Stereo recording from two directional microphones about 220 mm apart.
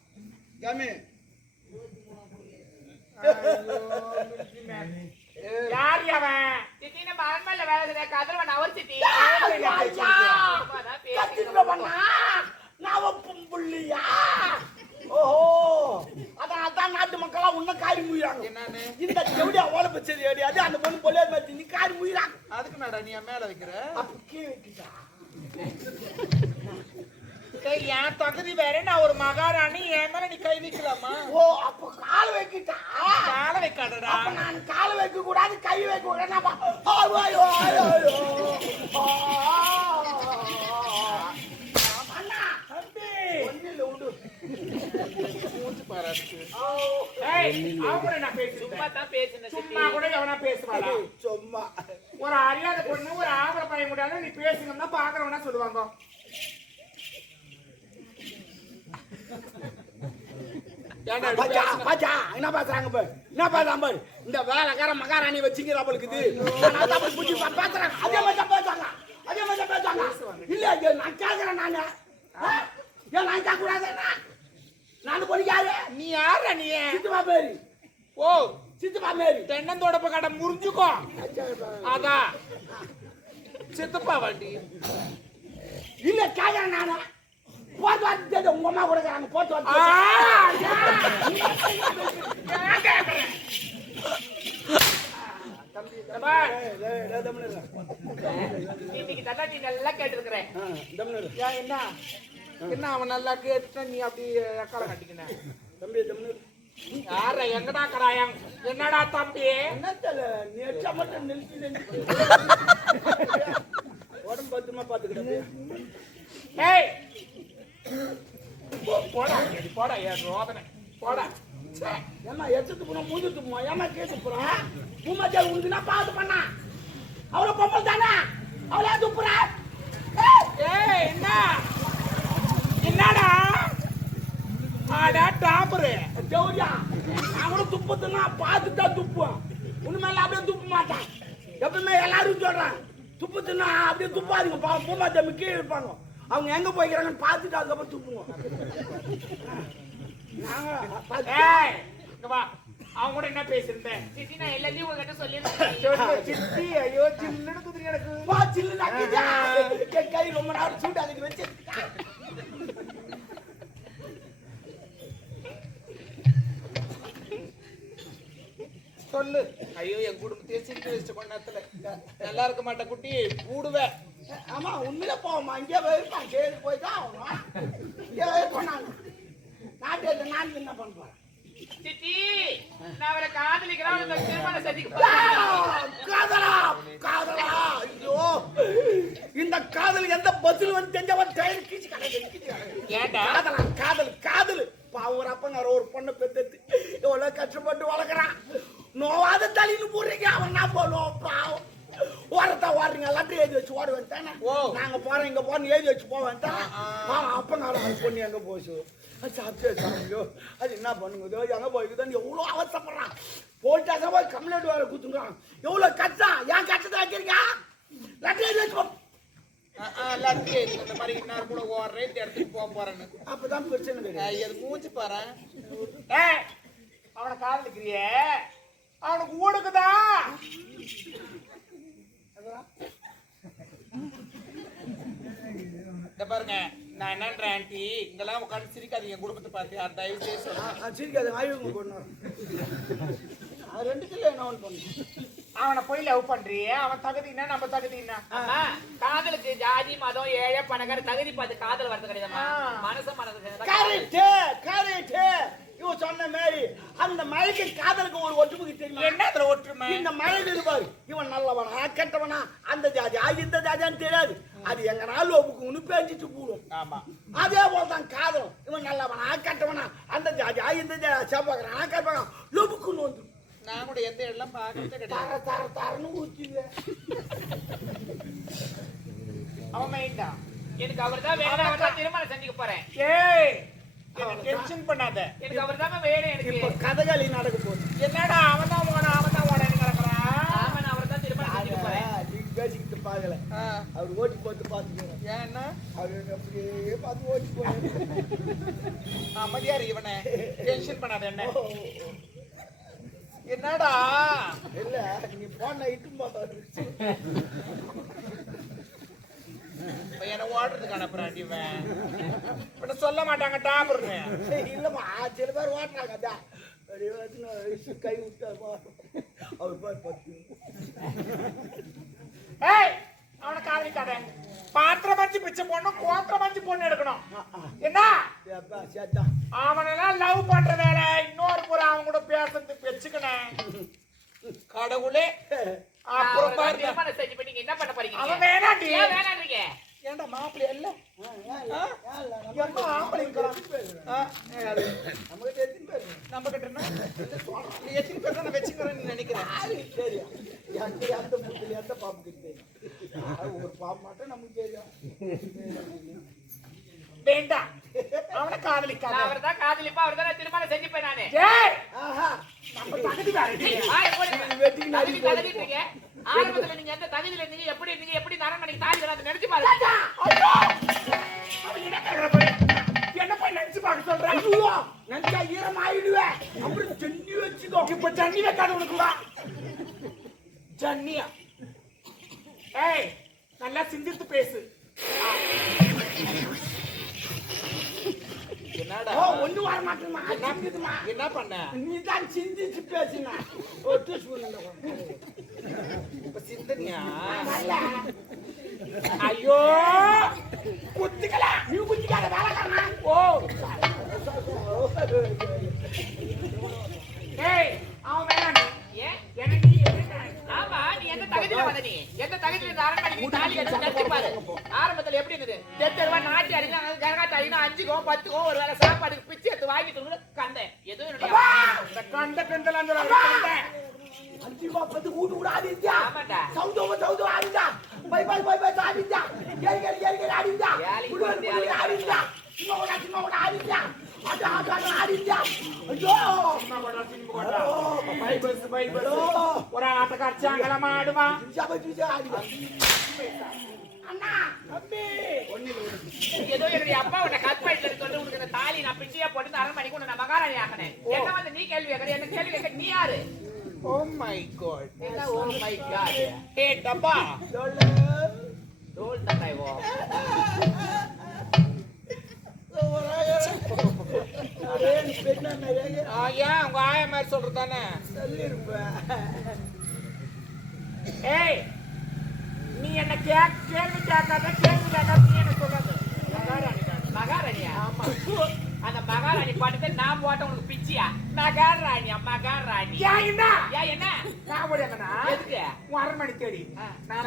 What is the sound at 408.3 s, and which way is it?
Dishes, centre (ahead or behind).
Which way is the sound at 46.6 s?
Centre (ahead or behind).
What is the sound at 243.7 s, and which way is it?
A woman's voice, 5° right (ahead or behind).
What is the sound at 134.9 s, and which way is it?
Speech, centre (ahead or behind).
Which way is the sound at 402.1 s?
5° right (ahead or behind).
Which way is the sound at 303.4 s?
Centre (ahead or behind).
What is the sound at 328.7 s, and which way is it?
Speech, 5° right (ahead or behind).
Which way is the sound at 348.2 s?
Centre (ahead or behind).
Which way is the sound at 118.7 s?
Centre (ahead or behind).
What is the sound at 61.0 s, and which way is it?
Speech, centre (ahead or behind).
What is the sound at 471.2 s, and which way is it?
Speech, 5° left (ahead or behind).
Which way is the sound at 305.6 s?
5° right (ahead or behind).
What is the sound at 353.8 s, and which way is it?
A woman's voice, centre (ahead or behind).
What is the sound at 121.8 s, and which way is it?
Speech, 5° right (ahead or behind).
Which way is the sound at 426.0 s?
10° left (ahead or behind).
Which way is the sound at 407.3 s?
Centre (ahead or behind).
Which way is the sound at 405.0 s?
5° right (ahead or behind).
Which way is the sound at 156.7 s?
Centre (ahead or behind).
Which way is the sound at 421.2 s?
Centre (ahead or behind).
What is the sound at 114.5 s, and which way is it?
A man's voice, 5° right (ahead or behind).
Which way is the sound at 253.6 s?
5° right (ahead or behind).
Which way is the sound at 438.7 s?
5° left (ahead or behind).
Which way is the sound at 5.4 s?
5° right (ahead or behind).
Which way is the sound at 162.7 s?
5° left (ahead or behind).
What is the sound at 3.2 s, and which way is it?
Speech, 10° right (ahead or behind).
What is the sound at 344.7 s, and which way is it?
Speech, 55° right (ahead or behind).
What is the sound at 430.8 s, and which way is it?
A woman's voice, 10° left (ahead or behind).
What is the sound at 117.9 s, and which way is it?
Cough, 50° right (ahead or behind).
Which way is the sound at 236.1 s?
Centre (ahead or behind).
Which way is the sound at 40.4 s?
5° right (ahead or behind).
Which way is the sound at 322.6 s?
Centre (ahead or behind).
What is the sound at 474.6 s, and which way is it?
Music, centre (ahead or behind).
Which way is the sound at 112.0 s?
Centre (ahead or behind).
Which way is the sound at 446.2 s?
Centre (ahead or behind).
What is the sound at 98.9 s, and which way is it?
A woman's voice, 10° left (ahead or behind).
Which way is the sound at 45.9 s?
Centre (ahead or behind).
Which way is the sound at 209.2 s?
5° right (ahead or behind).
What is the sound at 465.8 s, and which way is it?
Speech, centre (ahead or behind).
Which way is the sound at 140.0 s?
5° right (ahead or behind).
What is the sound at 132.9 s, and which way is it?
Clip-clop, centre (ahead or behind).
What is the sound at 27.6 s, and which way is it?
Speech, centre (ahead or behind).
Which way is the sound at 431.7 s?
5° right (ahead or behind).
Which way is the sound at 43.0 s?
15° right (ahead or behind).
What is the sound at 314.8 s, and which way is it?
Speech, 5° right (ahead or behind).